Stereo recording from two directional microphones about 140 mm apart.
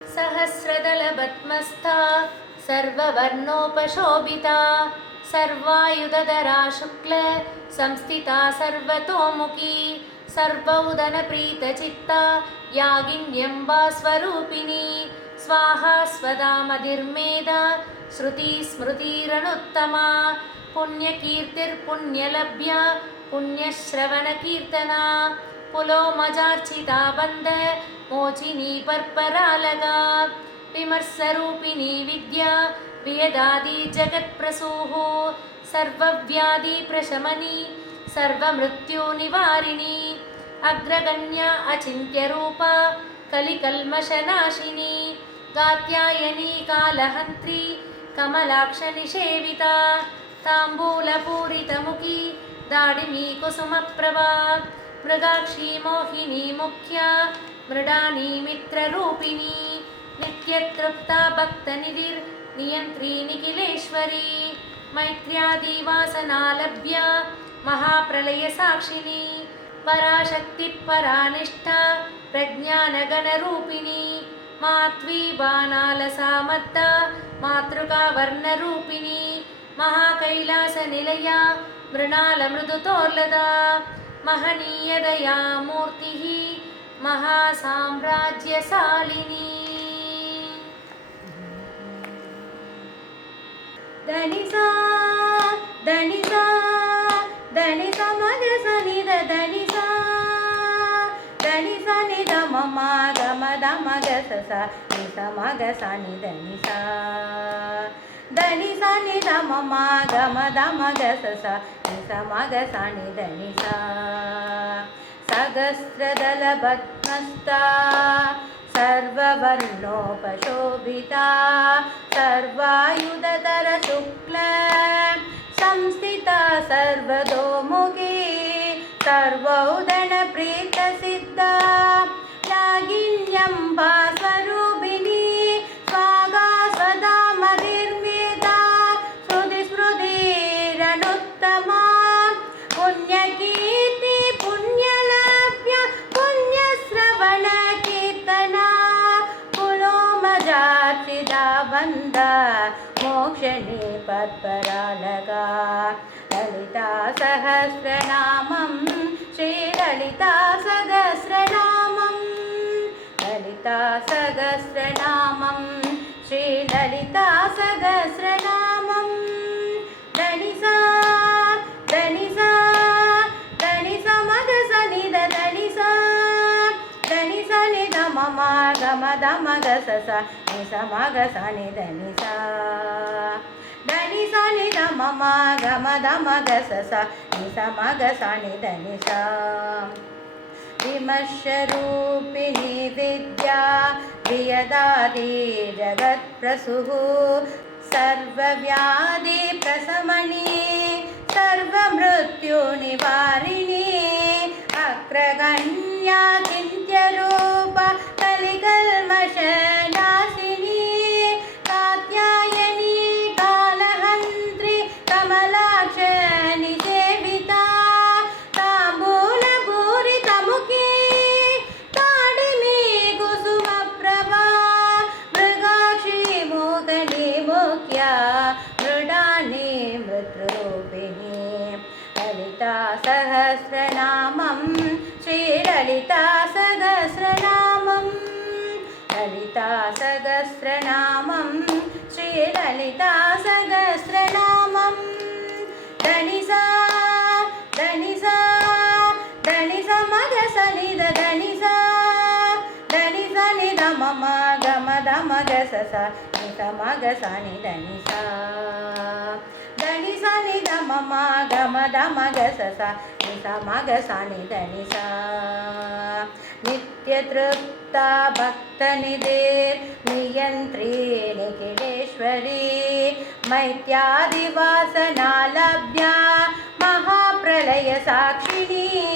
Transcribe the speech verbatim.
सहस्रदलपद्मस्था सर्ववर्णोपशोभिता सर्वायुधधरा शुक्ल संस्थिता सर्वतोमुखी सर्वौदनप्रीतचित्ता यागिन्यम्बा स्वरूपिणी स्वाहा स्वदा मधिर्मेधा श्रुति स्मृतिरनुत्तमा पुण्यकीर्तिर्पुण्यलभ्या पुण्यश्रवणकीर्तना पुलोमजार्चिता बन्ध मोचिनी पर्परालगा विमर्शरूपिणी विद्या वियदादि जगत्प्रसूः सर्वव्याधिप्रशमनी सर्वमृत्युनिवारिणी अग्रगण्या अचिन्त्यरूपा कलिकल्मषनाशिनी कात्यायनी कालहन्त्री कमलाक्षनिषेविता ताम्बूलपूरितमुखी दाडिमी कुसुमप्रभा मृगाक्षी मोहिनी मुख्या मृडानी मित्ररूपिणी नित्यतृप्ता भक्तनिधिर्नियन्त्री निखिलेश्वरी मैत्र्यादिवासनालभ्या महाप्रलयसाक्षिणी पराशक्तिपरानिष्ठा प्रज्ञानगणरूपिणी मात्वी बाणालसामत्ता मातृकावर्णरूपिणी महाकैलासनिलया मृणालमृदुतोर्लदा महनीयदया मूर्तिः महासाम्राज्यशालिनी दनिसा दनिसा दनिसा मगसा निद दनिसा दनिसा निद मम गमद मगसा निसा मगसा निद निसा दनिसा निद मम गमद मगसा निसा मगसा निद निसा सहस्रदलपद्मस्था सर्ववर्णोपशोभिता सर्वायुधधर शुक्ल संस्थिता सर्वतोमुखी सर्वौदनप्रीतसिद्धा यागिन्यम्बा स्वरूपिणी स्वाहा स्वदा मधिर्मेधा श्रुतिस्मृतिरनुत्तमा पुण्यकीर्ति पुण्यलभ्य पुण्यश्रवणकीर्तना पुलोमजार्चिता बन्ध मोक्षणी पत्परालगा ललिता सहस्रनामं श्रीललिता सहस्रनामं ललिता सहस्रनामं श्रीललिता सहस्रनामं दनिसा दनिसा दनिसा मगसा निद दनिसा दनिसा निद मम गमद मगसा निसा मगसा निद निसा दनिसा निद मम गमद मगसा निसा मगसा निद निसा विमर्शरूपिणी विद्या वियदादि जगत्प्रसूः सर्वव्याधिप्रशमनी सर्वमृत्युनिवारिणी अग्रगण्या चिन्त्यरूपा कलिकल्मषनाशिनी कात्यायनी कालहन्त्री कमलाक्षनिसेविता ताम्बूलपूरितमुखी ताडिमी कुसुमप्रभा मृगाक्षी मोहिनी मुख्या मृडानी मृत्युरूपिणी ललिता सहस्रनामं श्रीललिता सहस्रनामं ललिता सहस्रनामं श्रीललिता सहस्रनामं दनिसा दनिसा दनिसा मगसा निद दनिसा दनिसा निद मम गमद मगसा निसा मगसा निद निसा दनिसा निद मम गमद मगसा निसा मगसा निद निसा नित्यतृप्ता भक्तनिधिर्नियन्त्री निखिलेश्वरी मैत्र्यादिवासनालभ्या महाप्रलयसाक्षिणी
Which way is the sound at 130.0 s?
15° right (ahead or behind).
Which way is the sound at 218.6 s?
15° right (ahead or behind).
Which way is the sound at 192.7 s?
15° right (ahead or behind).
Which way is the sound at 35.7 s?
30° left (ahead or behind).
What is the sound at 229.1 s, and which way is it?
Music, 15° right (ahead or behind).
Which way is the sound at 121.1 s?
15° right (ahead or behind).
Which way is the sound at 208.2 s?
15° right (ahead or behind).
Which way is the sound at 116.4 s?
15° right (ahead or behind).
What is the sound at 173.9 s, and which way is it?
Hands, 15° right (ahead or behind).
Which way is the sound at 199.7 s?
15° right (ahead or behind).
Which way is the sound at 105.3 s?
15° right (ahead or behind).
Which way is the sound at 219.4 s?
15° right (ahead or behind).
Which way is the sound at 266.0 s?
20° right (ahead or behind).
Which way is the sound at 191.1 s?
15° right (ahead or behind).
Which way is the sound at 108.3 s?
15° right (ahead or behind).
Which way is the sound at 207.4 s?
15° right (ahead or behind).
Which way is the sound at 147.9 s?
15° right (ahead or behind).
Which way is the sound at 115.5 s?
15° right (ahead or behind).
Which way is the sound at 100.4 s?
15° right (ahead or behind).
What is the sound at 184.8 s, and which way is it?
Music, 15° right (ahead or behind).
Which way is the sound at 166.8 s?
15° right (ahead or behind).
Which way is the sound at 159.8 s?
15° right (ahead or behind).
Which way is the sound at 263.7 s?
15° right (ahead or behind).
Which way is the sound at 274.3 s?
20° right (ahead or behind).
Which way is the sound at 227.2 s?
20° right (ahead or behind).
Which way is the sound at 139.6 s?
15° right (ahead or behind).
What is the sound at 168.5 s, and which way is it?
Child singing, 15° right (ahead or behind).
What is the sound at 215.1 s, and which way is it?
Hands, 15° right (ahead or behind).